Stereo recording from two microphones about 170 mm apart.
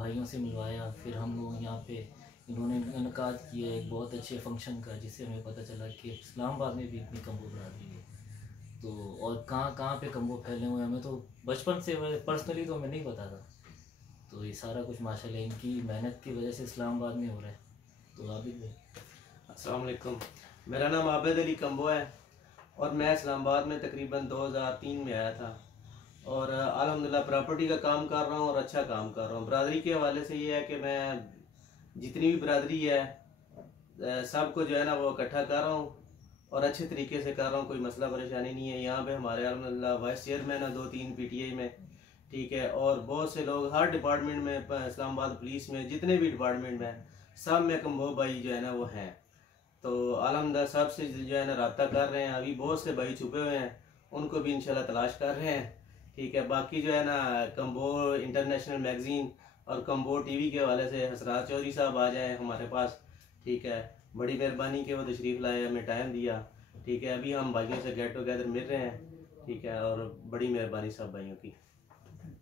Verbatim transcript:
भाइयों से मिलवाया। फिर हम लोग यहाँ पे इन्होंने इनकाद किया एक बहुत अच्छे फंक्शन का, जिससे हमें पता चला कि इस्लामाबाद में भी इतनी कम्बो बरादरी है। तो और कहाँ कहाँ पे कम्बो फैले हुए हैं हमें तो बचपन से पर्सनली तो हमें नहीं पता था। तो ये सारा कुछ माशाल्लाह इनकी मेहनत की वजह से इस्लामाबाद में हो रहा है। तो आबिद भाई अस्सलाम वालेकुम, मेरा नाम आबिद अली कम्बो है और मैं इस्लामाबाद में तकरीबन दो हज़ार तीन में आया था और अल्हम्दुलिल्लाह प्रॉपर्टी का काम कर रहा हूँ और अच्छा काम कर रहा हूँ। बरादरी के हवाले से ये है कि मैं जितनी भी बरादरी है सबको जो है ना वो इकट्ठा कर रहा हूँ और अच्छे तरीके से कर रहा हूँ, कोई मसला परेशानी नहीं है। यहाँ पे हमारे अल्हम्दुलिल्लाह वाइस चेयरमैन है दो तीन पीटीआई में, ठीक है, और बहुत से लोग हर डिपार्टमेंट में, इस्लामाबाद पुलिस में, जितने भी डिपार्टमेंट में सब में कम्बो भाई जो है ना वो हैं। तो अल्हम्दुलिल्लाह सब से जो है ना रब्ता कर रहे हैं। अभी बहुत से भाई छुपे हुए हैं, उनको भी इंशाल्लाह तलाश कर रहे हैं, ठीक है। बाकी जो है ना कम्बो इंटरनेशनल मैगजीन और कम्बो टीवी के हवाले से हसरात चौधरी साहब आ जाए हमारे पास, ठीक है, बड़ी मेहरबानी के वो तशरीफ़ लाए, हमें टाइम दिया, ठीक है। अभी हम भाइयों से गेट टुगेदर मिल रहे हैं, ठीक है, और बड़ी मेहरबानी सब भाइयों की।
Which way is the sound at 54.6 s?
30° left (ahead or behind).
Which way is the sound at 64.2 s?
25° left (ahead or behind).